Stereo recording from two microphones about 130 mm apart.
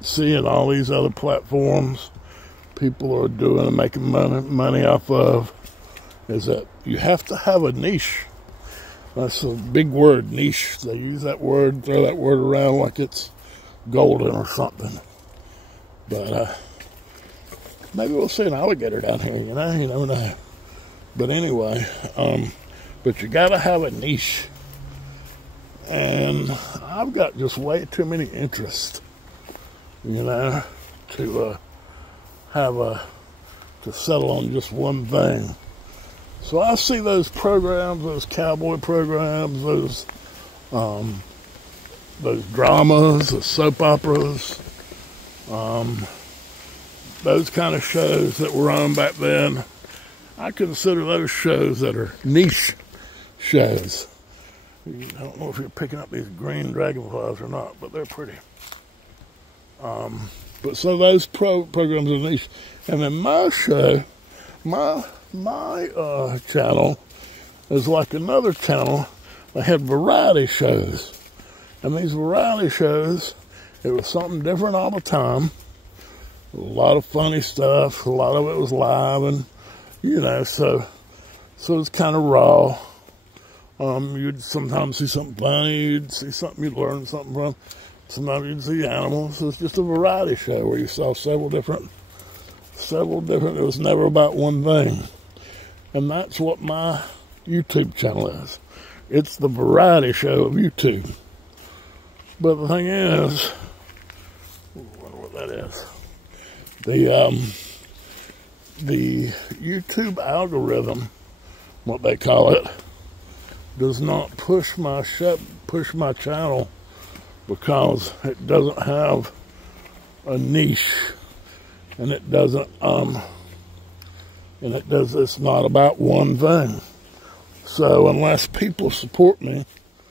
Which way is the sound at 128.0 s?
60° right (ahead or behind).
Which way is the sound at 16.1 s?
45° right (ahead or behind).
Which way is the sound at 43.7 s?
15° right (ahead or behind).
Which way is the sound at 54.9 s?
65° right (ahead or behind).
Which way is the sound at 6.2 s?
30° right (ahead or behind).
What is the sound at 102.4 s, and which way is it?
Speech, 30° right (ahead or behind).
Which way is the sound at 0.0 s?
30° right (ahead or behind).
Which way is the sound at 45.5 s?
10° right (ahead or behind).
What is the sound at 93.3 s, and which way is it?
Speech, 45° right (ahead or behind).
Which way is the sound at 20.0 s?
50° right (ahead or behind).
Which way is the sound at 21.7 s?
55° right (ahead or behind).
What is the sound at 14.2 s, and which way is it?
Speech, 25° right (ahead or behind).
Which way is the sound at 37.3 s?
20° right (ahead or behind).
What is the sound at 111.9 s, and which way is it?
Speech, 40° right (ahead or behind).